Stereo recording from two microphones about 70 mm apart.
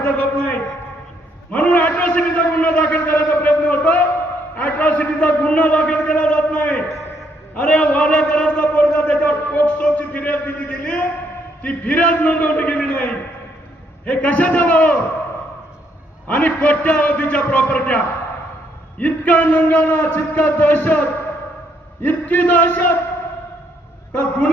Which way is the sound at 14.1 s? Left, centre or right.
Left.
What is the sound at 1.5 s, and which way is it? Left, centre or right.
A man's voice, left.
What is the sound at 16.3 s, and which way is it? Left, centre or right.
A man's voice, centre.